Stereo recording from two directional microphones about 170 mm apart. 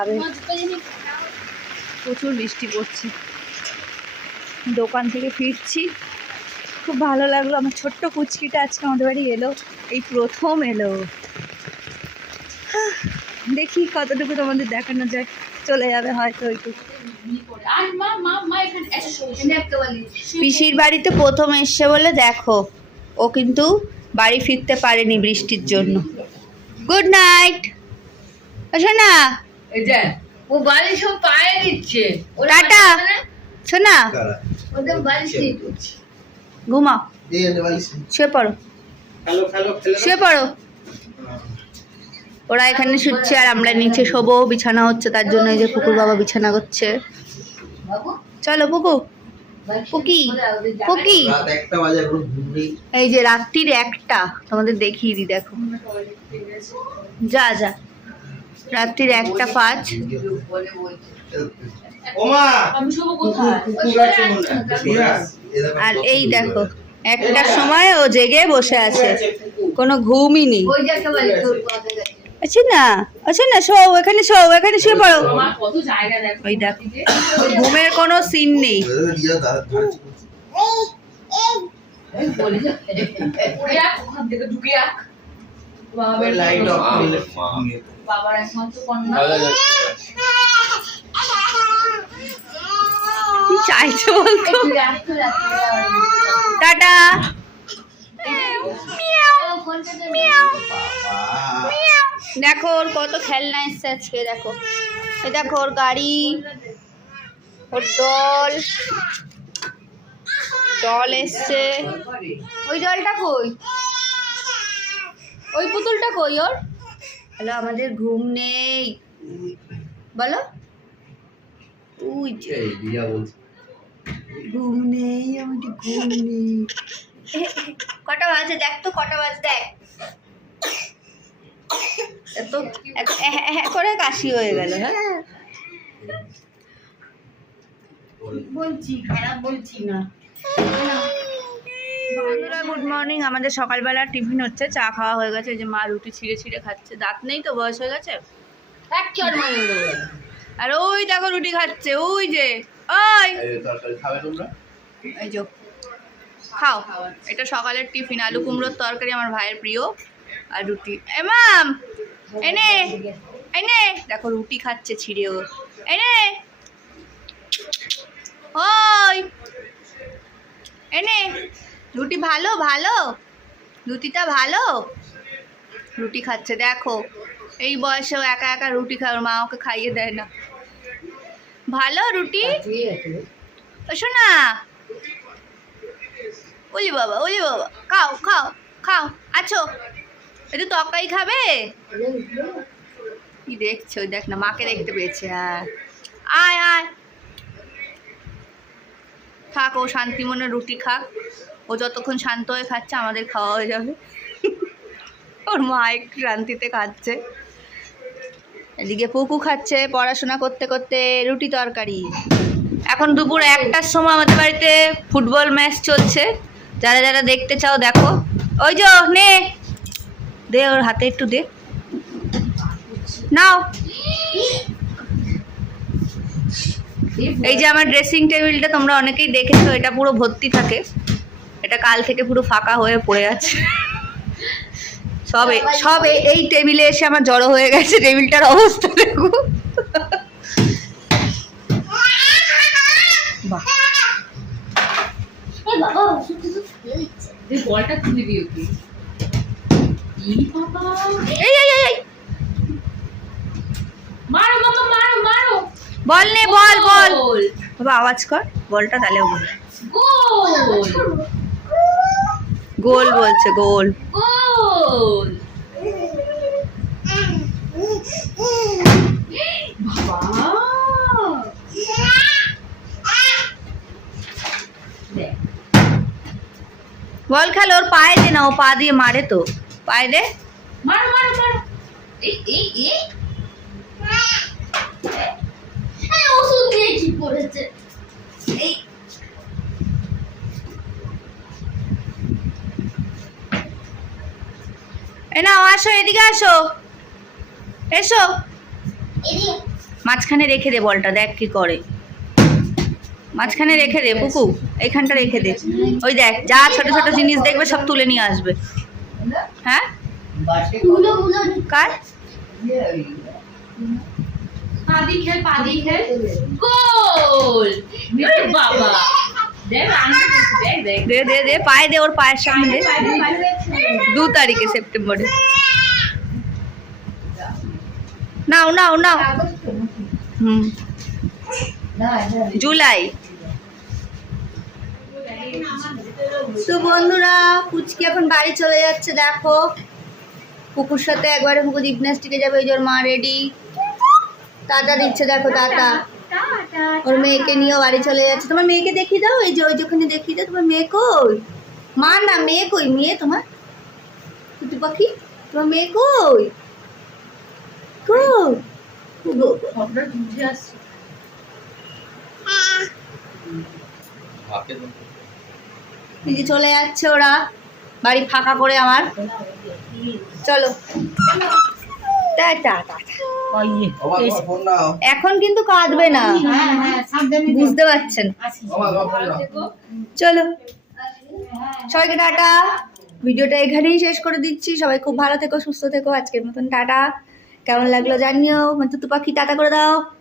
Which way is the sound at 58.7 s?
10° left (ahead or behind).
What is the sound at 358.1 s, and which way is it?
Speech, 20° left (ahead or behind).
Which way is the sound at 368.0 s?
5° left (ahead or behind).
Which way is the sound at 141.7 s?
10° right (ahead or behind).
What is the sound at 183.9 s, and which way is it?
A woman's voice, 5° left (ahead or behind).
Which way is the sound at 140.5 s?
50° right (ahead or behind).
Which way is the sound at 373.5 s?
65° right (ahead or behind).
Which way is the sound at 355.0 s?
20° left (ahead or behind).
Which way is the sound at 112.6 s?
15° left (ahead or behind).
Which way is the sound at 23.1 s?
20° left (ahead or behind).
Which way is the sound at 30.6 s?
90° left.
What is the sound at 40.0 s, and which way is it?
Speech, 15° left (ahead or behind).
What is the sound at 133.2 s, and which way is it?
A woman's voice, 5° right (ahead or behind).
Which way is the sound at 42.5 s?
15° left (ahead or behind).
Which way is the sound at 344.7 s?
20° left (ahead or behind).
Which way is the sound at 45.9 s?
20° left (ahead or behind).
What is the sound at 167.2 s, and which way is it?
Cat, centre (ahead or behind).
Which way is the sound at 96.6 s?
Centre (ahead or behind).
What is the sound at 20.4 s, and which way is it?
A woman's voice, 20° left (ahead or behind).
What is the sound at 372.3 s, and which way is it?
Speech, 10° left (ahead or behind).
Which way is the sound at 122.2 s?
35° right (ahead or behind).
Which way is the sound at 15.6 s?
15° left (ahead or behind).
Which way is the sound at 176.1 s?
5° left (ahead or behind).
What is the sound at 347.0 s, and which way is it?
A woman's voice, 20° left (ahead or behind).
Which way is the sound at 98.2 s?
10° left (ahead or behind).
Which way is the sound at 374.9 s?
10° left (ahead or behind).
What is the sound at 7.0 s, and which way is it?
A woman's voice, 15° left (ahead or behind).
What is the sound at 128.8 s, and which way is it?
A woman's voice, 10° left (ahead or behind).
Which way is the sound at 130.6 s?
25° right (ahead or behind).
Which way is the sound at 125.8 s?
45° right (ahead or behind).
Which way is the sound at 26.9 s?
Centre (ahead or behind).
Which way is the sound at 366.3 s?
35° left (ahead or behind).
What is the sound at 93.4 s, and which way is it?
Speech, centre (ahead or behind).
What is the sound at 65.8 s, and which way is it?
A woman's voice, 15° left (ahead or behind).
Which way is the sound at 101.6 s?
10° right (ahead or behind).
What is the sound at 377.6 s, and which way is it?
Speech, 5° left (ahead or behind).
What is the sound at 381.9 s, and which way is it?
Speech, 15° left (ahead or behind).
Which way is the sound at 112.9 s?
5° left (ahead or behind).